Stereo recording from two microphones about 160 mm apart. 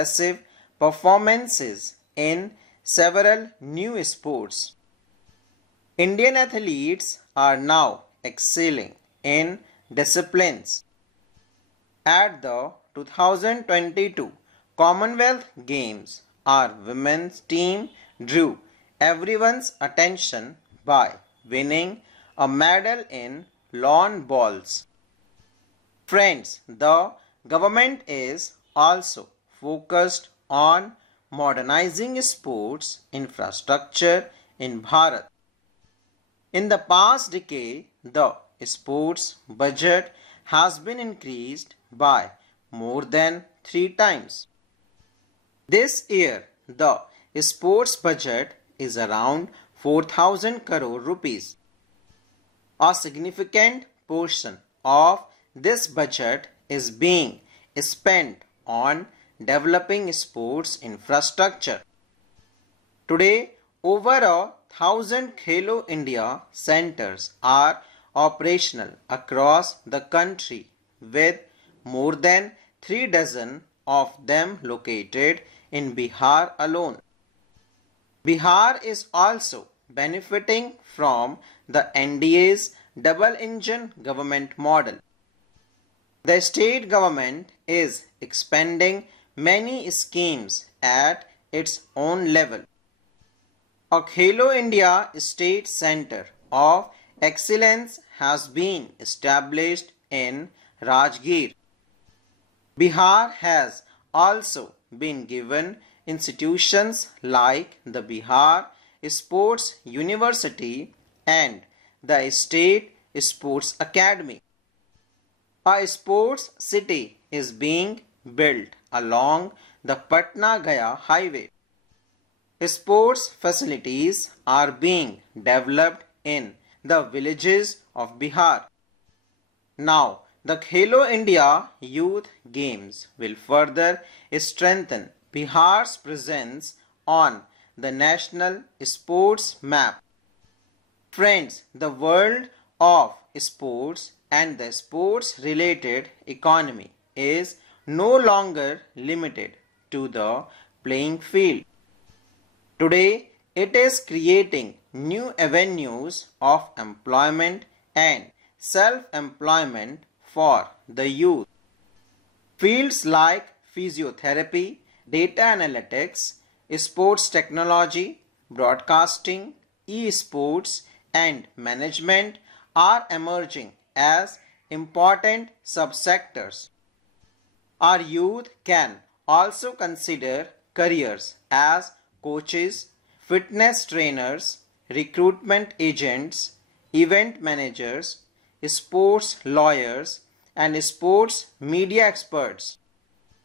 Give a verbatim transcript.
impressive performances in several new sports. Indian athletes are now excelling in disciplines. At the two thousand twenty-two Commonwealth Games, our women's team drew everyone's attention by winning a medal in lawn bowls. Friends, the government is also focused on modernizing sports infrastructure in Bharat. In the past decade, the sports budget has been increased by more than three times. This year, the sports budget is around four thousand crore rupees. A significant portion of this budget is being spent on developing sports infrastructure. Today, over a thousand Khelo India centers are operational across the country, with more than three dozen of them located in Bihar alone. Bihar is also benefiting from the N D A's double-engine government model. The state government is expanding many schemes at its own level. A Khelo India State Center of Excellence has been established in Rajgir. Bihar has also been given institutions like the Bihar Sports University and the State Sports Academy. A sports city is being built along the Patna-Gaya highway. Sports facilities are being developed in the villages of Bihar. Now, the Khelo India Youth Games will further strengthen Bihar's presence on the national sports map. Friends, the world of sports and the sports-related economy is no longer limited to the playing field. Today, it is creating new avenues of employment and self-employment for the youth. Fields like physiotherapy, data analytics, sports technology, broadcasting, e-sports, and management are emerging as important subsectors. Our youth can also consider careers as coaches, fitness trainers, recruitment agents, event managers, sports lawyers, and sports media experts.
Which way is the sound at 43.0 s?
30° left (ahead or behind).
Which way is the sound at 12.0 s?
30° left (ahead or behind).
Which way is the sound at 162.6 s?
30° left (ahead or behind).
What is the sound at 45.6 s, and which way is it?
A woman's voice, 30° left (ahead or behind).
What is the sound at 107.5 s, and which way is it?
Speech, 30° left (ahead or behind).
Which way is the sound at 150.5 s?
30° left (ahead or behind).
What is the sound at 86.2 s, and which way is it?
Speech, 30° left (ahead or behind).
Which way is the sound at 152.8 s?
30° left (ahead or behind).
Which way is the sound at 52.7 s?
30° left (ahead or behind).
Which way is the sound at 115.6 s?
30° left (ahead or behind).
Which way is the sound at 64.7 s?
30° left (ahead or behind).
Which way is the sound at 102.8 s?
30° left (ahead or behind).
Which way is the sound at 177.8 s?
30° left (ahead or behind).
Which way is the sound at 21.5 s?
30° left (ahead or behind).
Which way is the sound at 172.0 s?
30° left (ahead or behind).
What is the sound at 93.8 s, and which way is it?
Speech, 30° left (ahead or behind).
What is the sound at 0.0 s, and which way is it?
Speech, 30° left (ahead or behind).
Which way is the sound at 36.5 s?
30° left (ahead or behind).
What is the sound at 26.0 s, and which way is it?
Speech, 30° left (ahead or behind).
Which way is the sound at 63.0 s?
30° left (ahead or behind).